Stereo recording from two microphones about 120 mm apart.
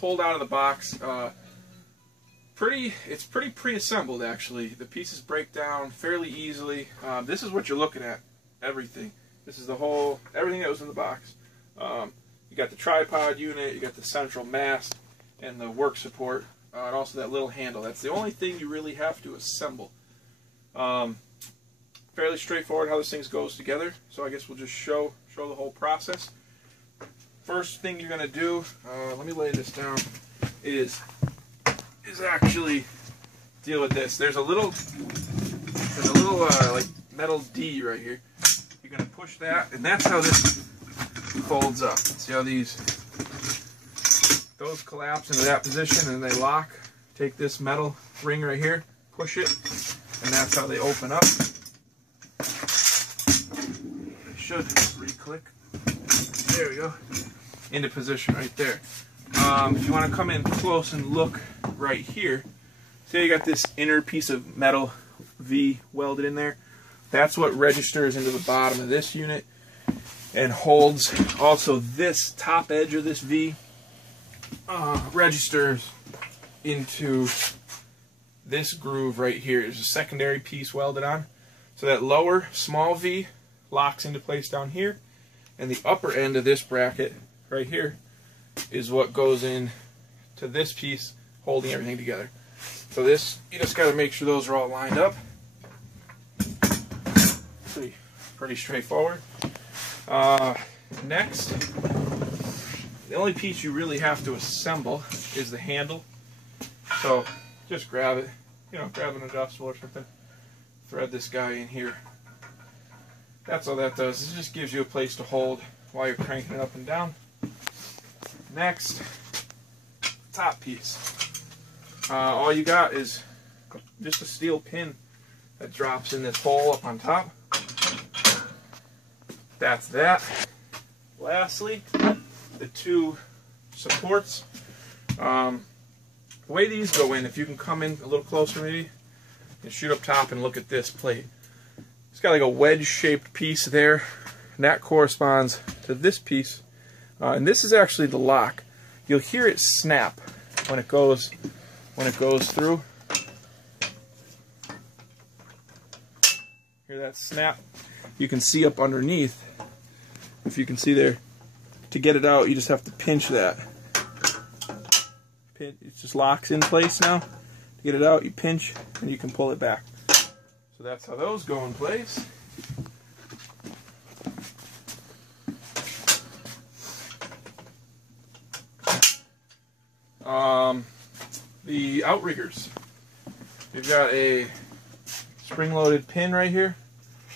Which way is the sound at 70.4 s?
25° left (ahead or behind).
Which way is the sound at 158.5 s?
35° left (ahead or behind).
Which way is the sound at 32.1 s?
Centre (ahead or behind).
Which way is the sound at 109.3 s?
10° right (ahead or behind).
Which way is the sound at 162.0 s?
50° left (ahead or behind).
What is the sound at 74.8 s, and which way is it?
Speech, 35° left (ahead or behind).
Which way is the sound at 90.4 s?
10° right (ahead or behind).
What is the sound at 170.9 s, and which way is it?
Speech, 35° left (ahead or behind).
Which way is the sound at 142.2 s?
5° left (ahead or behind).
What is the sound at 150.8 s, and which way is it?
Speech, 30° left (ahead or behind).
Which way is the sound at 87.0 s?
15° left (ahead or behind).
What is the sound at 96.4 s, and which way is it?
Music, centre (ahead or behind).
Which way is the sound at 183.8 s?
45° left (ahead or behind).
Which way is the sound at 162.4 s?
25° left (ahead or behind).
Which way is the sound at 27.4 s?
5° left (ahead or behind).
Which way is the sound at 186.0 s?
35° left (ahead or behind).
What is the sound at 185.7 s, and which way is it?
Speech, 20° left (ahead or behind).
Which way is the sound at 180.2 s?
15° right (ahead or behind).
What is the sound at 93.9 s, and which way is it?
Speech, centre (ahead or behind).